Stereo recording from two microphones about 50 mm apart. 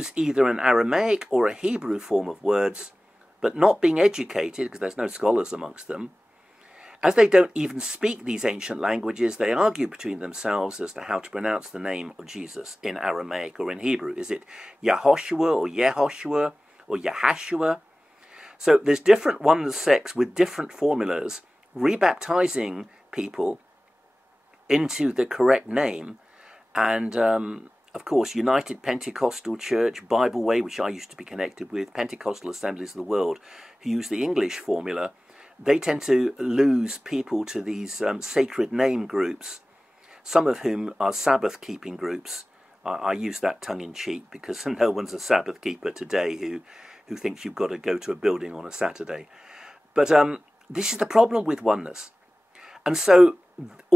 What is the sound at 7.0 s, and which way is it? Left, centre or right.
Speech, centre.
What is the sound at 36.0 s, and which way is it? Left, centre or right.
Speech, centre.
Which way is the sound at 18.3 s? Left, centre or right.
Centre.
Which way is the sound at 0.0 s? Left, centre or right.
Centre.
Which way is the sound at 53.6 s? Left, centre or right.
Right.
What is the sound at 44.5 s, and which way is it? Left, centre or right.
Speech, centre.